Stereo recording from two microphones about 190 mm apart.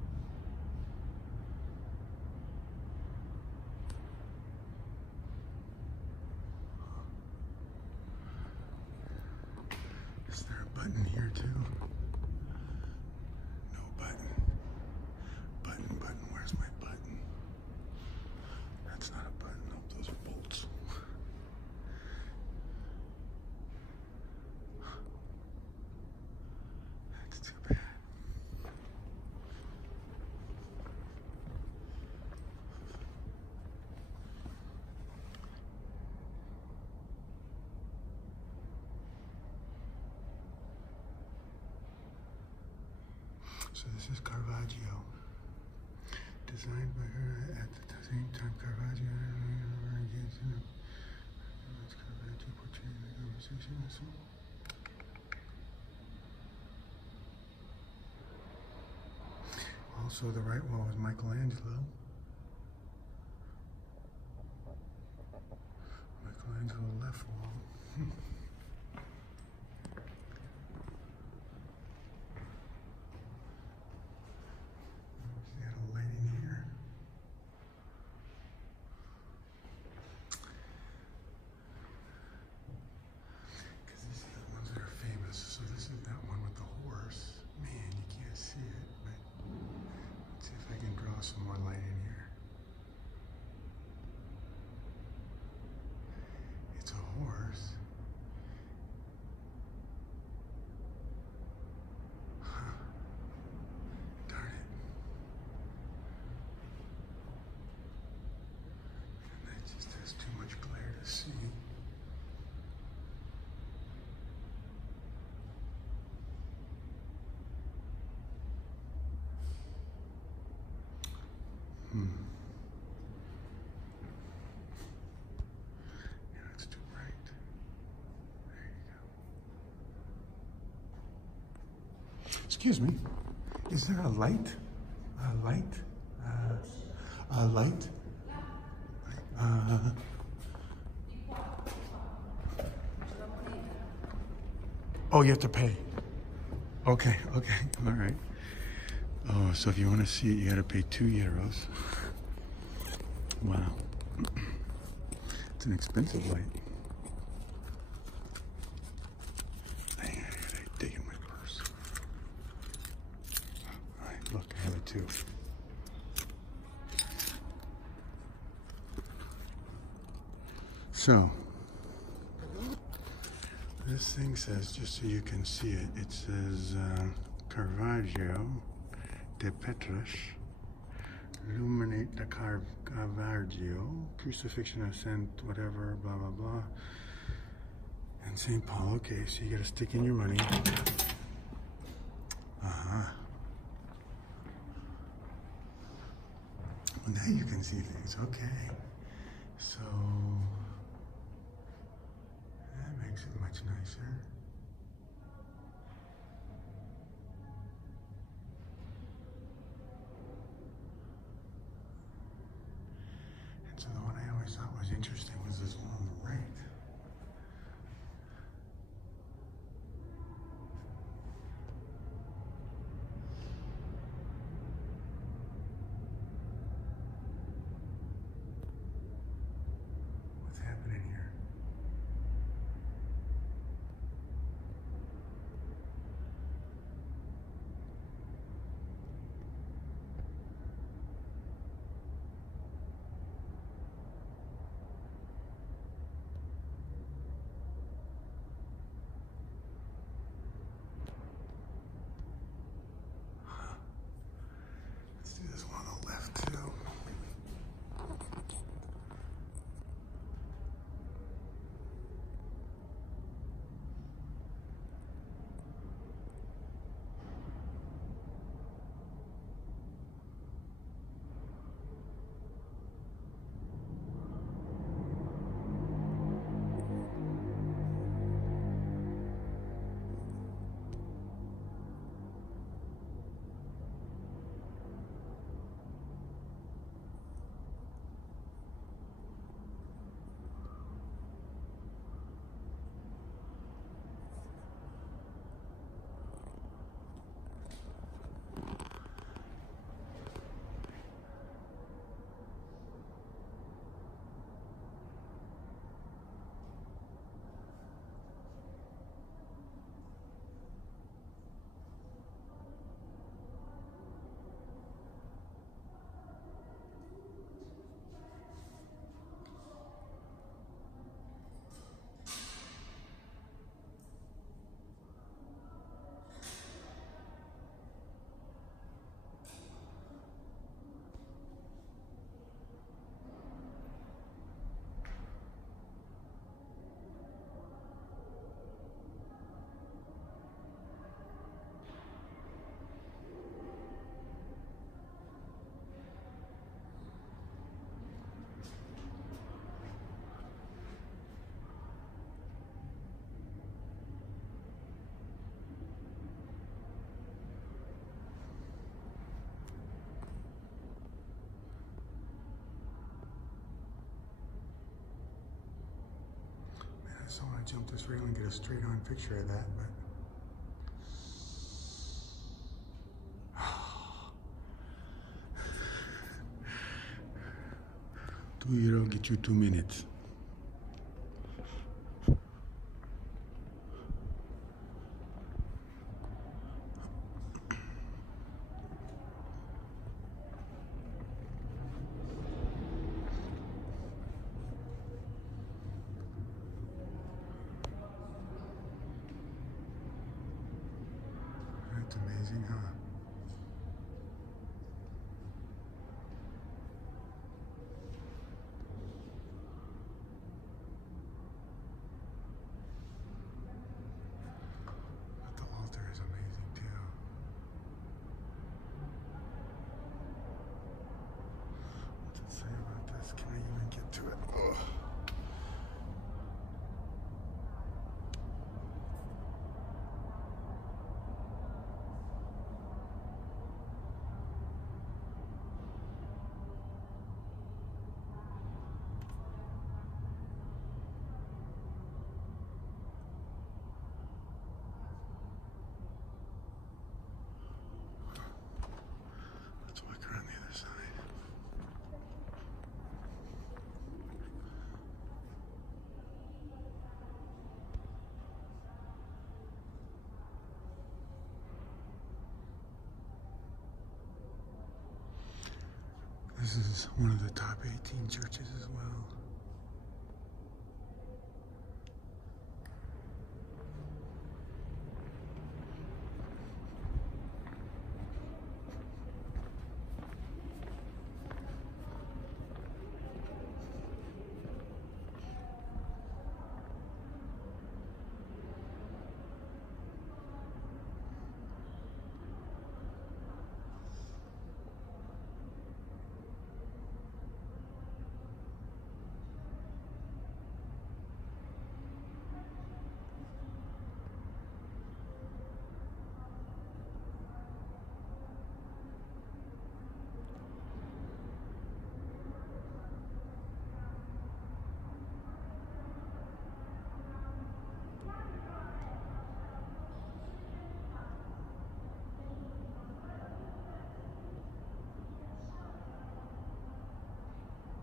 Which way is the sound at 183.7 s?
10° right (ahead or behind).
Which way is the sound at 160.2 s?
60° right (ahead or behind).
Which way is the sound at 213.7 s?
5° right (ahead or behind).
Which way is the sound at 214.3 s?
5° right (ahead or behind).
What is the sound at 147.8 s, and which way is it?
Speech, 10° right (ahead or behind).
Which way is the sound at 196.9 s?
25° right (ahead or behind).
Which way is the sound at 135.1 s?
15° right (ahead or behind).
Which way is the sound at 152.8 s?
10° right (ahead or behind).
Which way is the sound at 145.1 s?
10° right (ahead or behind).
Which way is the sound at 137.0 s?
25° right (ahead or behind).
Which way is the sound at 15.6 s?
15° right (ahead or behind).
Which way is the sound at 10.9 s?
20° right (ahead or behind).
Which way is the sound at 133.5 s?
20° right (ahead or behind).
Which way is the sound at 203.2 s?
5° right (ahead or behind).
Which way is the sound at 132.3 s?
35° right (ahead or behind).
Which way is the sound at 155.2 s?
20° right (ahead or behind).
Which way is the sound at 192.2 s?
15° right (ahead or behind).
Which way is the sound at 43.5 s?
5° right (ahead or behind).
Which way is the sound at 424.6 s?
40° right (ahead or behind).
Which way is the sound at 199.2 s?
10° right (ahead or behind).